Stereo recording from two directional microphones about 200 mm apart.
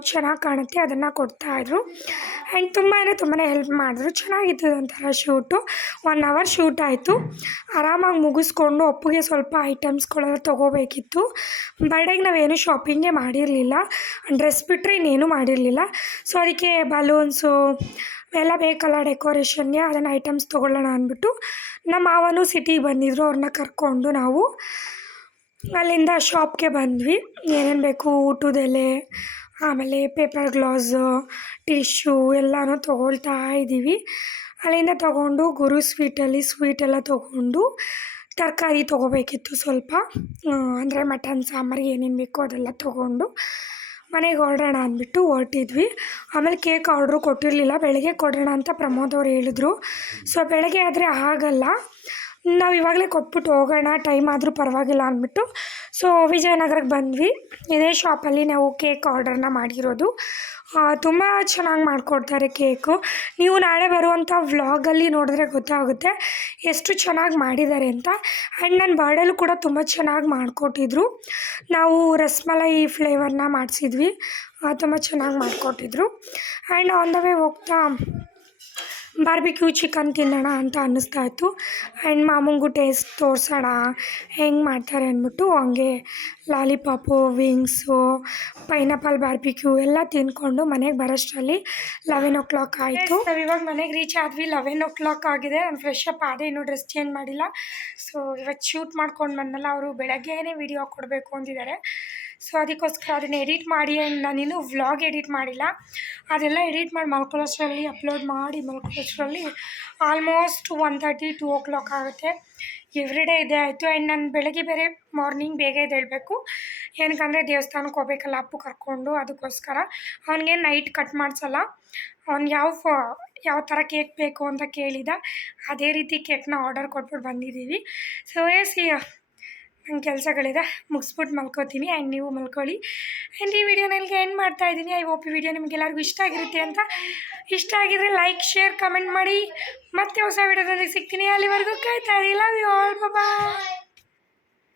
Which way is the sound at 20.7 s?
20° left (ahead or behind).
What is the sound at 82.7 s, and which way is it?
Speech, 15° left (ahead or behind).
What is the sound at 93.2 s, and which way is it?
A woman's voice, 10° right (ahead or behind).